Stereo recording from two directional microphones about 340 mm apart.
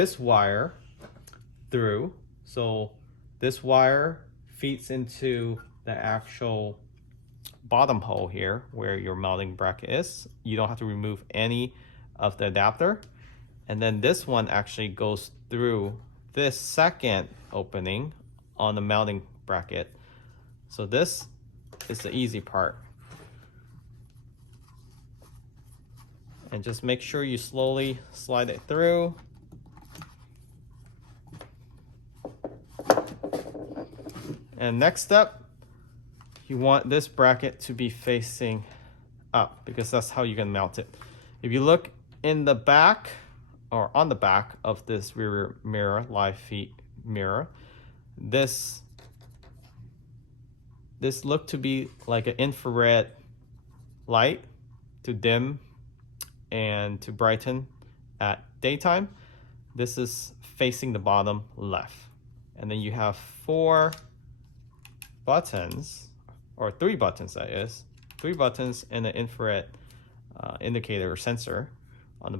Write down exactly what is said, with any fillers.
this wire through. So this wire feeds into the actual bottom hole here where your mounting bracket is. You don't have to remove any of the adapter. And then this one actually goes through this second opening on the mounting bracket. So this is the easy part. And just make sure you slowly slide it through. And next step, you want this bracket to be facing up because that's how you can mount it. If you look in the back or on the back of this rear mirror, live feed mirror, this, this looked to be like an infrared light to dim and to brighten at daytime. This is facing the bottom left. And then you have four buttons, or three buttons that is, three buttons and an infrared uh, indicator or sensor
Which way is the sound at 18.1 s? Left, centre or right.
Centre.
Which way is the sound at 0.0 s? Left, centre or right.
Left.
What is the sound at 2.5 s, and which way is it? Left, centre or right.
Speech, left.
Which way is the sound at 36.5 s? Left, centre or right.
Left.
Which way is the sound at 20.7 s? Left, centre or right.
Centre.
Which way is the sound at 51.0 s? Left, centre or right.
Centre.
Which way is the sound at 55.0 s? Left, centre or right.
Centre.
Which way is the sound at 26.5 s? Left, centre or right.
Left.